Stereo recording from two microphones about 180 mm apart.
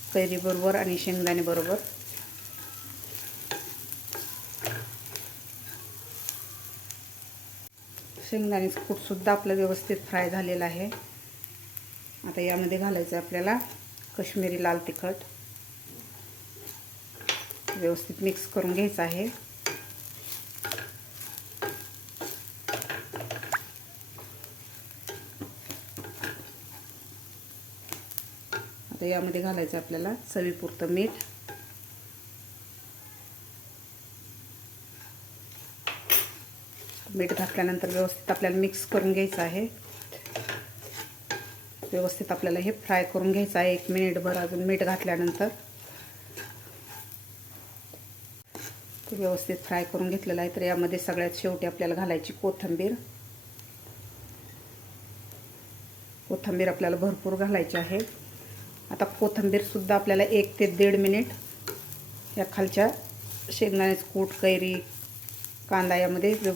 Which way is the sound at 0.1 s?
Centre (ahead or behind).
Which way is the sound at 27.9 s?
10° left (ahead or behind).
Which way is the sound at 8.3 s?
Centre (ahead or behind).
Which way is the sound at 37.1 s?
5° left (ahead or behind).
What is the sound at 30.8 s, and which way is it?
Speech, centre (ahead or behind).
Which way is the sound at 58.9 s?
5° left (ahead or behind).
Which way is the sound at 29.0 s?
35° right (ahead or behind).